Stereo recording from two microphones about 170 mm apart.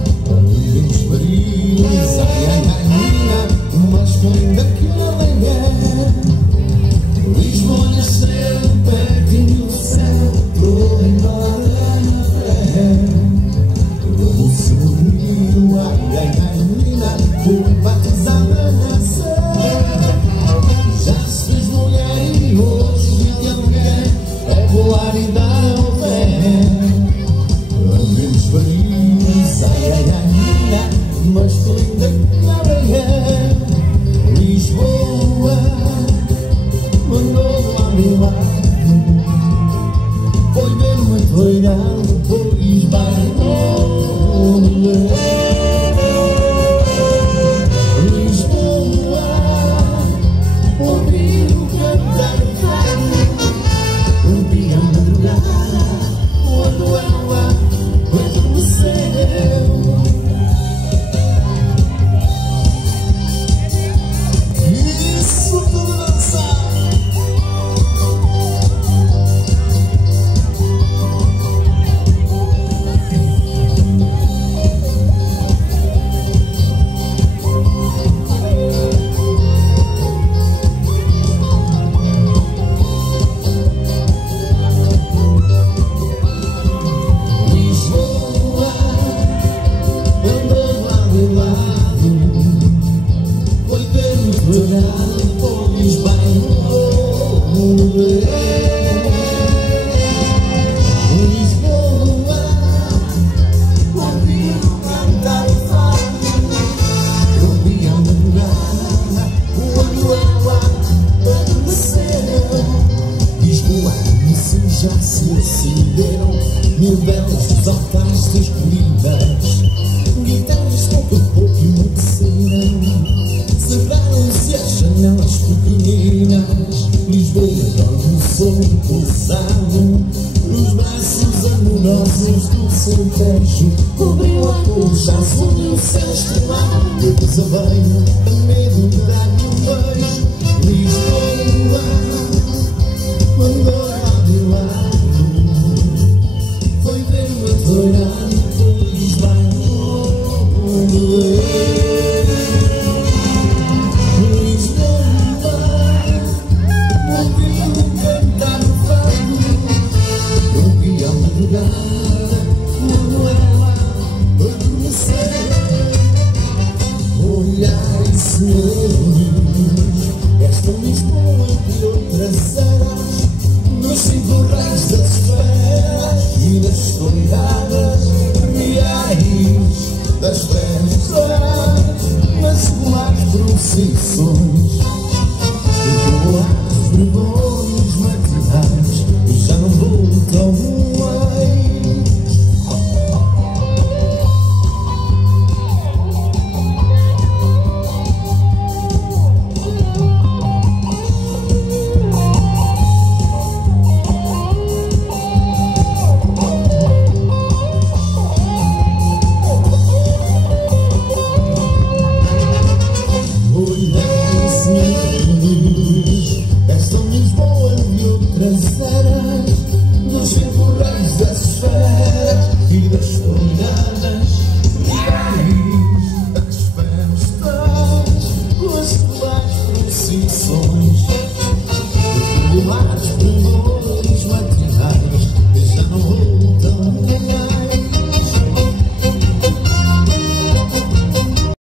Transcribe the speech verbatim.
Podemos parir a menina, mas foi daquela manhã. Lisboa sempre pertinho do céu, toda embora na fé. Como sorriu a menina, foi batizada na céu. Já se fez mulher e hoje ela quer é voar e dar ao pé. Andemos varinhos, ai ai ai menina, mas foi daquela manhã. Lisboa mandou lá de lado, foi ver muito legal, depois barrou. Lisboa ouviu cantar fado, um dia à madrugada, quando ela adormeceu. Isso tudo dançar. Depois bailou. Lisboa ouviu cantar o fado, um dia à madrugada, quando ela adormeceu. Lisboa adormeceu, já se acenderam mil velas dos altares das colibas, guitarras pouco a pouco enlouqueceram. Cerraram-se as janelas pequeninas, Lisboa dorme o sono pousado, nos braços amorosos do seu tejo, cobriu a colchaço do céu estrelado. Depois a veio a medo de dar-lhe um beijo. Lisboa mandou lá de lado, foi ver o adorado, depois bailou. Esta Lisboa entre outras eras, nos cinco reios das esferas e nas folhadas reais das festas, nas regulares procissões, os regulares pregões matinais, já não vou tão bem. Nos cinco reios das esferas e das folhadas reais das festas, as regulares procissões, os regulares pregões matinais, já não voltam.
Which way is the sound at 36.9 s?
30° left (ahead or behind).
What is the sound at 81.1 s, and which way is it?
Music, 30° left (ahead or behind).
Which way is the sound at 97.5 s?
30° left (ahead or behind).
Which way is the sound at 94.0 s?
30° left (ahead or behind).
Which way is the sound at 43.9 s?
30° left (ahead or behind).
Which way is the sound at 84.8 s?
30° left (ahead or behind).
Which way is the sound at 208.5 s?
25° left (ahead or behind).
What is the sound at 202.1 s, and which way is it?
Music, 30° left (ahead or behind).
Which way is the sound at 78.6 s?
30° left (ahead or behind).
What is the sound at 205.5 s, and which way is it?
Music, 30° left (ahead or behind).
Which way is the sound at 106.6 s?
20° left (ahead or behind).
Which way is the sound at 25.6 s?
25° left (ahead or behind).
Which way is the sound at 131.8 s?
35° left (ahead or behind).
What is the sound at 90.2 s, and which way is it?
Music, 30° left (ahead or behind).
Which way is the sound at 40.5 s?
30° left (ahead or behind).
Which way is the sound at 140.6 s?
25° left (ahead or behind).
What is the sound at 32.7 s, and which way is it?
Music, 30° left (ahead or behind).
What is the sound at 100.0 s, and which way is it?
Music, 45° right (ahead or behind).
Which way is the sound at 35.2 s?
30° left (ahead or behind).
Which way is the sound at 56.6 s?
25° left (ahead or behind).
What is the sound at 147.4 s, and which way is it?
Music, 30° left (ahead or behind).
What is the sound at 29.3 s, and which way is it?
Music, 30° left (ahead or behind).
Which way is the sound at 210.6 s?
25° left (ahead or behind).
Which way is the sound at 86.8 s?
30° left (ahead or behind).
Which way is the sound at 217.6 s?
25° left (ahead or behind).